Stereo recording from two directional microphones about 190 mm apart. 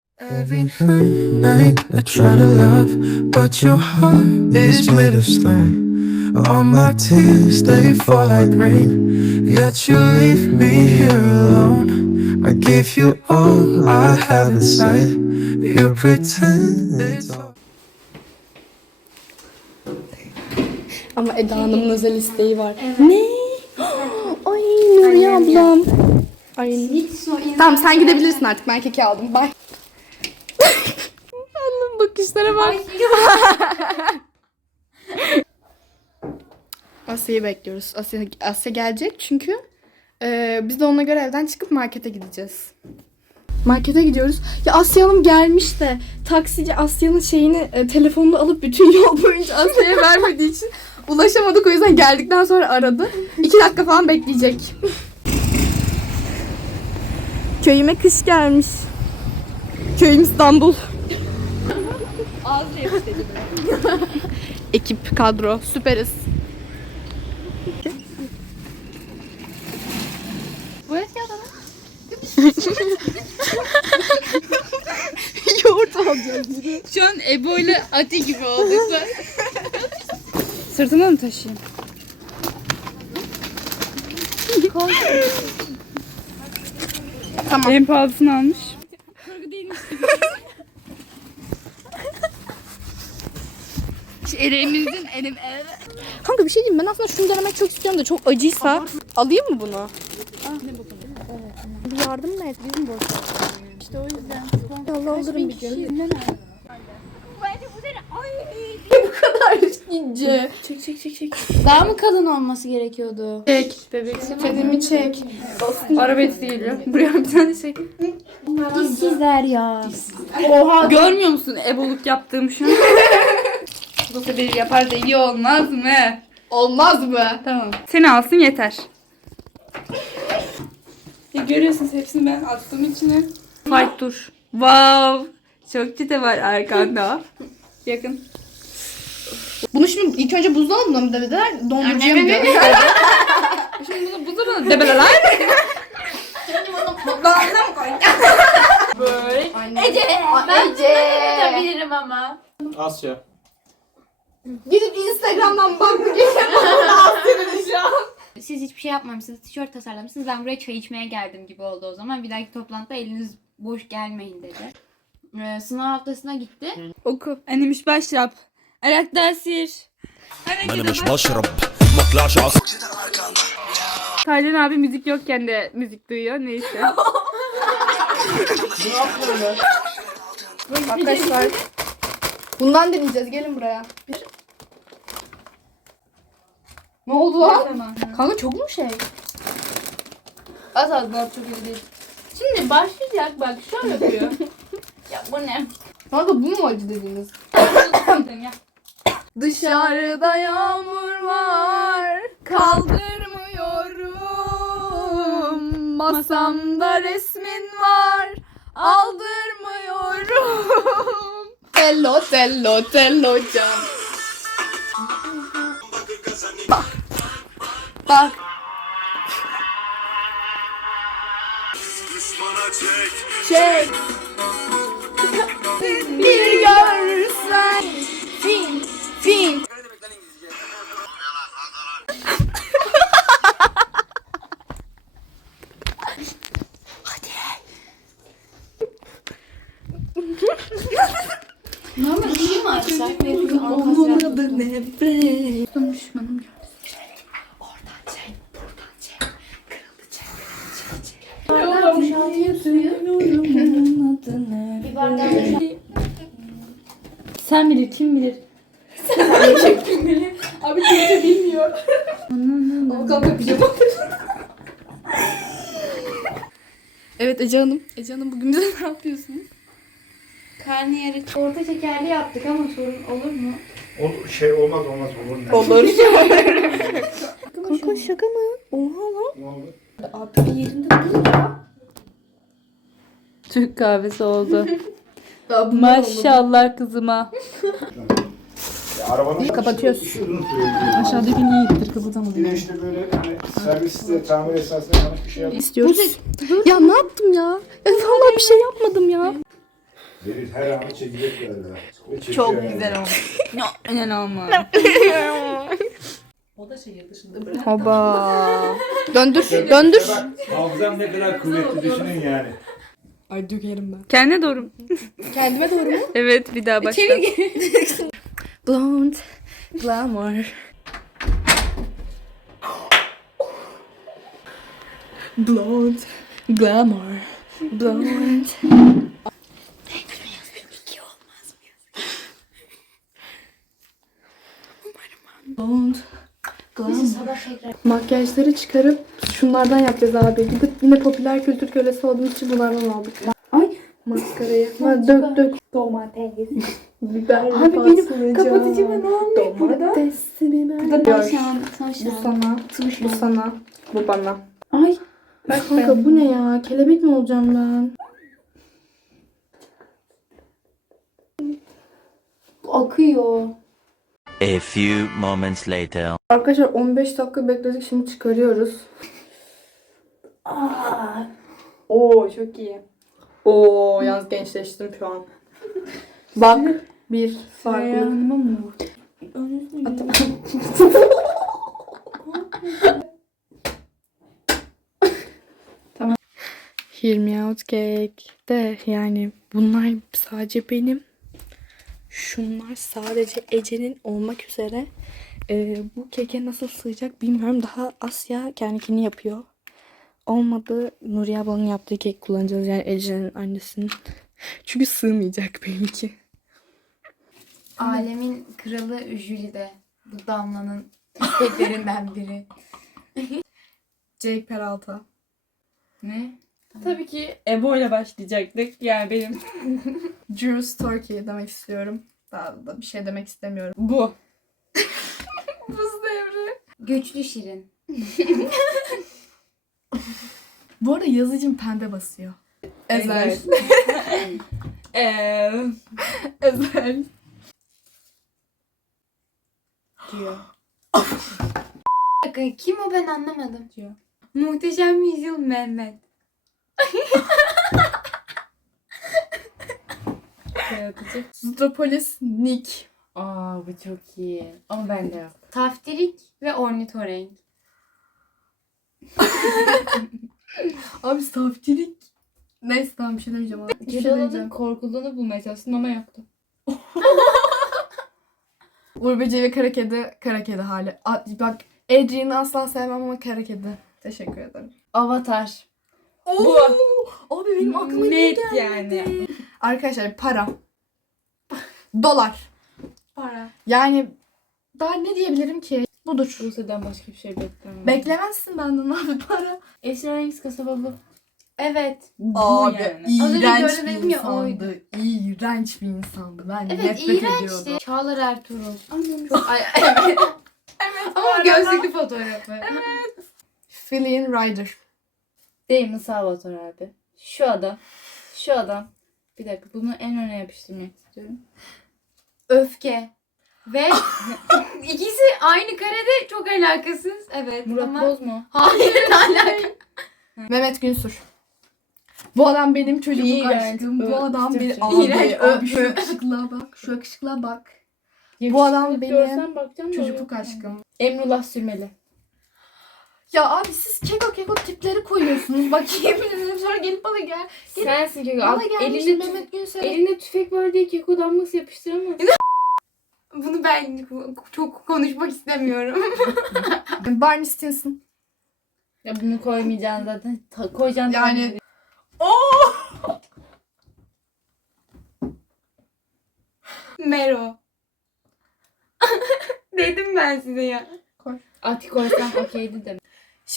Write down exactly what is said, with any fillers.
Every night I try to love, but your heart is made of stone. All my tears, they fall like rain, yet you leave me here alone. I give you all I have inside, you pretend it's all. Ama Eda Hanım'ın özel isteği var. Evet. Ne? Ay Nuriye ablam. Ay. Hiç so tamam sen gidebilirsin artık, ben keki aldım. Bye. Annem bakışlara bak. Asya'yı bekliyoruz. Asya, Asya gelecek çünkü e, biz de ona göre evden çıkıp markete gideceğiz. Markete gidiyoruz. Ya Asya Hanım gelmiş de taksici Asya'nın şeyini e, telefonunu alıp bütün yol boyunca Asya'ya vermediği için ulaşamadık. O yüzden geldikten sonra aradı. İki dakika falan bekleyecek. Köyüme kış gelmiş. Köyüm İstanbul. Ağzı yapıştırdı. Ekip, kadro, süperiz. Bu eski adamı. Yoğurt alacağız. Şu an Ebo ile Ati gibi olduk. Sırtıma mı taşıyayım? Tamam. En pahalısını almış. Kurgu değilmiş. Ereğimizin elim ev. Kanka bir şey diyeyim, ben aslında şunu denemek çok istiyorum da çok acıysa alayım mı bunu? Ah ne bu? Evet. Bir yardım mı et? Bizim boş. İşte o yüzden. Allah alırım bir gün. Bu kadar ince. Çek çek çek çek. Daha mı kalın olması gerekiyordu? Çek bebek. Kedimi çek. Arabet değil ya. Buraya bir tane çek. İşsizler ya. Oha. Görmüyor musun eboluk yaptığım şu an? Bu sefer yapar da iyi olmaz mı? Olmaz mı? Tamam. Seni alsın yeter. Ya görüyorsunuz hepsini ben attım içine. Fight dur. Wow. Çok çete var arkanda. Yakın. Bunu şimdi ilk önce buzdolabına mı dediler? Dondurucuya mı dediler? Şimdi bunu buzdolabına debeler. Şimdi bunu buzdolabına mı koyacağım? Böyle. Ece. Ben Ece. Bilirim ama. Asya. Gidip Instagram'dan baktık. Asya'nın şu an. Siz hiçbir şey yapmamışsınız, tişört tasarlamışsınız. Ben buraya çay içmeye geldim gibi oldu o zaman. Bir dahaki toplantıda eliniz boş gelmeyin dedi. Ee, sınav haftasına gitti. Oku. Animmiş başrap. Arak dersir. Animmiş başrap. Taylan abi müzik yokken de müzik duyuyor. Neyse. Arkadaşlar. Bundan deneyeceğiz. Gelin buraya. Bir. Ne oldu lan? Kanka çok mu şey? Az az daha çok iyi değil. Şimdi başlayacak bak şu an yapıyor. Ya bu ne? Kanka bu mu acı dediğiniz? Dışarıda yağmur var, kaldırmıyorum. Masamda resmin var, aldırmıyorum. Tello tello tello can. Bak. Bak. Çek. Bir görsen. Fin. Fin. Hadi. Normal iyi mi açsak? Onun adı nefret. Düşmanım gördüm. Oradan çek, buradan çek. Kırıldı çek, çek, çek. Oradan boşaltıyor suyu. Bir bardak boşalt. Sen bilir, kim bilir? Sen kim bilir? Abi kimse bilmiyor. Ama kanka pijama. Evet Ece Hanım. Ece Hanım bugün bize ne yapıyorsunuz? Karnıyarık. Orta şekerli yaptık ama sorun olur mu? O şey olmaz olmaz olur. Olur. Kanka şaka mı? Oha lan. Ne oldu? Abi yerinde değil ya. Türk kahvesi oldu. Maşallah kızıma. Ya, kapatıyoruz. Aşağıdakini iyi ittir, kapatamadım. Yine işte böyle hani serviste tamir esasında yanlış bir şey yapmak istiyoruz. Ya ne yaptım ya? Ya vallahi bir şey yapmadım ya. Verir her an çekecek galiba. Çok güzel olmuş. Ne ama. O da şehir dışında böyle. Hoba. Döndür, döndür. Hafızam ne kadar kuvvetli düşünün yani. Ay dökerim ben. Kendine doğru mu? Kendime doğru mu? Evet, bir daha başla. Çevir. Blonde glamour. Blonde glamour. Blonde. İki olmaz mı? Blonde glamour. Makyajları çıkarıp şunlardan yapacağız abi. Gidip yine popüler kültür kölesi olduğumuz için bunlardan aldık. Ay maskarayı. Ha, dök dök. Domates. Biber. Abi benim kapatıcıma ne olmuş burada? Domates, biber. Bu sana. Bu sana. Bu bana. Ay. Bak kanka bu ne ya? Kelebek mi olacağım ben? Akıyor. A few moments later. Arkadaşlar on beş dakika bekledik, şimdi çıkarıyoruz. Aa. Oo çok iyi. Oo yalnız gençleştim şu an. Bak bir farklı. Tamam. Hear me out cake de yani bunlar sadece benim. Şunlar sadece Ece'nin olmak üzere. Ee, bu keke nasıl sığacak bilmiyorum. Daha Asya kendini yapıyor. Olmadı Nuriye ablanın yaptığı kek kullanacağız. Yani Ece'nin annesinin. Çünkü sığmayacak benimki. Alemin kralı Jülide. Bu Damla'nın isteklerinden biri. Jake Peralta. Ne? Tabii ki Ebo ile başlayacaktık. Yani benim Jules Turkey demek istiyorum. Daha da bir şey demek istemiyorum. Bu. Buz devri. Göçlü Şirin. Bu arada yazıcım pembe basıyor. Ezel. Eee. Ezel. Diyor. Kim o, ben anlamadım diyor. Muhteşem Yüzyıl Mehmet. Zootropolis Nick. Aa bu çok iyi. Ama ben de yaptım. Taftirik ve ornitorenk. Abi taftirik. Neyse tamam bir şey demeyeceğim abi. Keloğlan'ın korkuluğunu bulmaya çalıştım ama yaptım. Uğur Böceği ve Kara Kedi, Kara Kedi hali. Bak Adrian'ı asla sevmem ama Kara Kedi. Teşekkür ederim. Avatar. Oo! Bu. Abi benim aklıma ne geldi? Yani. Arkadaşlar para. Dolar. Para. Yani daha ne diyebilirim ki? Budur. Buse'den başka bir şey beklemem. Beklemezsin benden abi, para. Esrarengiz kasaba bu. Evet. Abi yani. İğrenç bir insandı. İğrenç bir insandı. Ben evet, nefret iğrençti. Ediyordum. Çağlar Ertuğrul. Çok ay evet. Evet. Ama gözlüklü fotoğrafı. Evet. Filian Rider. Damon Salvatore abi. Şu adam. Şu adam. Bir dakika, bunu en öne yapıştırmak istiyorum. Öfke. Ve ikisi aynı karede, çok alakasız. Evet. Murat ama... Boz mu? Hayır, alakasız. Mehmet Günsür. Bu adam benim çocukluk aşkım. Bu adam benim abi. Abi şu yakışıklığa bak. Şu yakışıklığa bak. Bu adam benim çocukluk aşkım. Emrullah Sürmeli. Ya abi siz keko keko tipleri koyuyorsunuz. Bak yemin ederim, sonra gelip bana gel. Gelip sensin keko. Bana elinde, Mehmet Günsür. Elinde tüfek var diye keko damgası yapıştıramazsın. Bunu ben çok konuşmak istemiyorum. Barney Stinson. Ya bunu koymayacaksın zaten. Ta- koyacaksın. Yani. Ooo. Mero. Dedim ben size ya. Koy. Ati koysam okeydi demek.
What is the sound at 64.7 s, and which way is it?
A woman's voice, 5° left (ahead or behind).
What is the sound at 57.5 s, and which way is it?
A woman's voice, 15° left (ahead or behind).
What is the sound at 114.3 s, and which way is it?
Speech, 30° left (ahead or behind).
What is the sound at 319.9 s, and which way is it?
A woman's voice, 10° right (ahead or behind).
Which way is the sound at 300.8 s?
10° right (ahead or behind).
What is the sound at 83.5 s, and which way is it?
Bird, 15° right (ahead or behind).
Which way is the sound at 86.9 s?
10° left (ahead or behind).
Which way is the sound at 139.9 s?
35° left (ahead or behind).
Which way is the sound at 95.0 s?
20° left (ahead or behind).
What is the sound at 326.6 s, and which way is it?
Speech, 30° right (ahead or behind).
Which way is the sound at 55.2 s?
40° left (ahead or behind).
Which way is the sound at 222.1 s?
70° left (ahead or behind).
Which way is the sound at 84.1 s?
Centre (ahead or behind).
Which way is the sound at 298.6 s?
5° right (ahead or behind).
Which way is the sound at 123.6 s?
10° left (ahead or behind).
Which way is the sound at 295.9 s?
40° left (ahead or behind).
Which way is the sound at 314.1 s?
10° left (ahead or behind).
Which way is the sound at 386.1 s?
Centre (ahead or behind).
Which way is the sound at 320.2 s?
5° left (ahead or behind).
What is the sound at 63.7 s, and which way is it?
Chuckle, 15° left (ahead or behind).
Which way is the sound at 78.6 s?
20° left (ahead or behind).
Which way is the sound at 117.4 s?
Centre (ahead or behind).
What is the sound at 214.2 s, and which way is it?
Music, 40° right (ahead or behind).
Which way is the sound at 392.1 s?
Centre (ahead or behind).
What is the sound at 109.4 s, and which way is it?
A woman's voice, 20° right (ahead or behind).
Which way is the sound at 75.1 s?
25° left (ahead or behind).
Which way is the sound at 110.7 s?
10° left (ahead or behind).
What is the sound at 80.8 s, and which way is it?
Speech, 35° left (ahead or behind).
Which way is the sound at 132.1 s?
35° left (ahead or behind).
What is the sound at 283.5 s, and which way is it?
Speech, 25° left (ahead or behind).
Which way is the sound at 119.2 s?
20° left (ahead or behind).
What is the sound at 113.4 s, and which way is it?
Speech, centre (ahead or behind).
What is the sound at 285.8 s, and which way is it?
Speech, 30° left (ahead or behind).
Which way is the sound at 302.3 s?
10° left (ahead or behind).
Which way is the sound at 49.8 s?
15° left (ahead or behind).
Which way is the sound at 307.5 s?
15° right (ahead or behind).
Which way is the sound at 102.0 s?
5° left (ahead or behind).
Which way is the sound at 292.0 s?
40° left (ahead or behind).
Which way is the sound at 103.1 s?
20° left (ahead or behind).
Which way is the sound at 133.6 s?
5° left (ahead or behind).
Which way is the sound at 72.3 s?
10° left (ahead or behind).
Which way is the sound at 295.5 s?
20° left (ahead or behind).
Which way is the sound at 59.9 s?
15° left (ahead or behind).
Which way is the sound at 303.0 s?
10° right (ahead or behind).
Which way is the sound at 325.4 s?
55° right (ahead or behind).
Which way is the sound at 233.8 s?
15° right (ahead or behind).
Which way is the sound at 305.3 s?
5° left (ahead or behind).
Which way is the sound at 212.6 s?
35° left (ahead or behind).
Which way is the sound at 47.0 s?
30° left (ahead or behind).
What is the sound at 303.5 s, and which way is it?
Speech, 15° left (ahead or behind).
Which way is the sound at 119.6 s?
40° left (ahead or behind).